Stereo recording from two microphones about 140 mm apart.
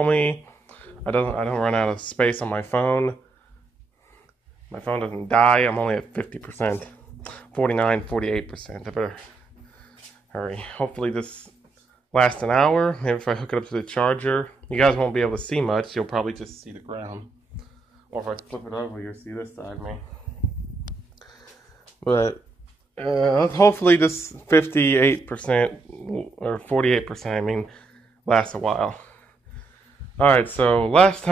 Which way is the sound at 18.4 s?
20° left (ahead or behind).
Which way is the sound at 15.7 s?
Centre (ahead or behind).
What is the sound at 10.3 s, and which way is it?
A man's voice, 5° left (ahead or behind).